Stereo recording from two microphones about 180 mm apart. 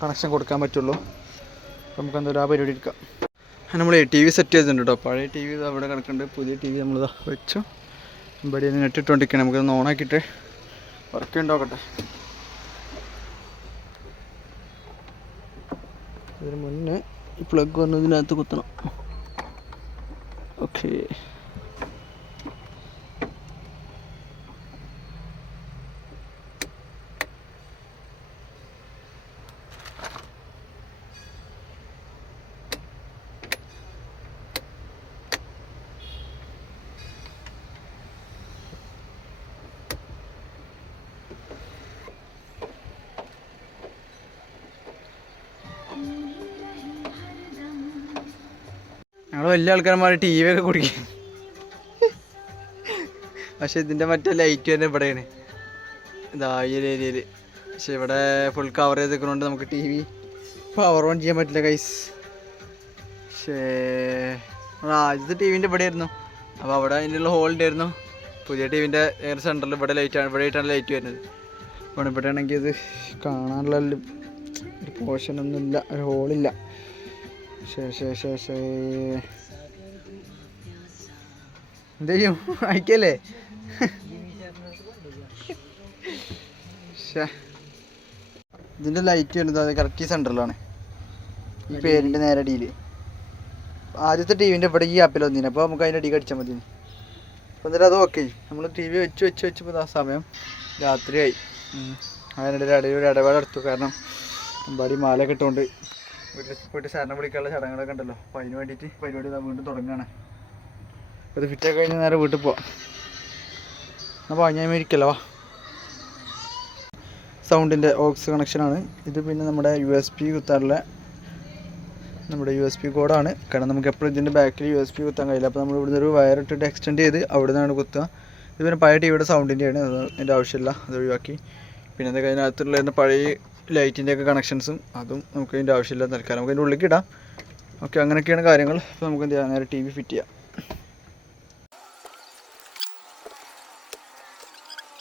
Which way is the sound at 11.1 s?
10° left (ahead or behind).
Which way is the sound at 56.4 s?
5° left (ahead or behind).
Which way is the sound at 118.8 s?
10° right (ahead or behind).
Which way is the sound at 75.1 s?
Centre (ahead or behind).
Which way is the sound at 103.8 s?
20° left (ahead or behind).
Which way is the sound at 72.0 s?
10° left (ahead or behind).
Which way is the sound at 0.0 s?
25° right (ahead or behind).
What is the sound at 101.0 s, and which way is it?
Speech, 10° left (ahead or behind).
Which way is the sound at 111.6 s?
20° right (ahead or behind).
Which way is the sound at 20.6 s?
30° left (ahead or behind).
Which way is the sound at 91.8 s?
Centre (ahead or behind).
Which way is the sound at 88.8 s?
20° left (ahead or behind).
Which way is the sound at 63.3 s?
10° right (ahead or behind).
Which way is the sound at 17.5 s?
35° left (ahead or behind).